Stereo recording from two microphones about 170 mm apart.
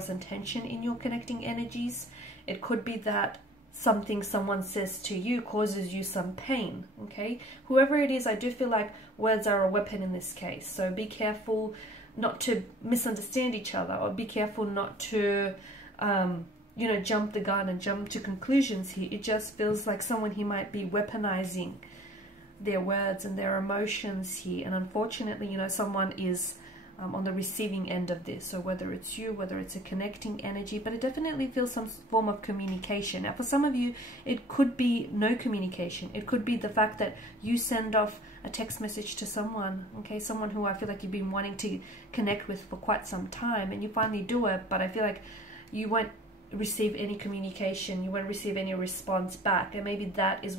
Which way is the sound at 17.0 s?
45° left (ahead or behind).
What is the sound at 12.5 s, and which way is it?
Speech, 35° left (ahead or behind).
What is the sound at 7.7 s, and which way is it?
Speech, 40° left (ahead or behind).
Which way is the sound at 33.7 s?
50° left (ahead or behind).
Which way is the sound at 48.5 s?
40° left (ahead or behind).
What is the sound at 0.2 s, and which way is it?
Speech, 40° left (ahead or behind).